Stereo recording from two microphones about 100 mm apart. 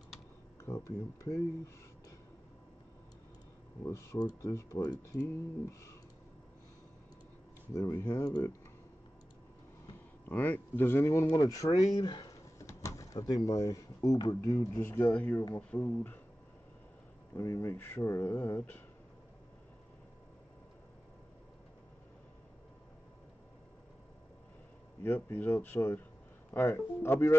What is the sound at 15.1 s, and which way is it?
Speech, 15° left (ahead or behind).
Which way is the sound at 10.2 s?
15° left (ahead or behind).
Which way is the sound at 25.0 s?
30° left (ahead or behind).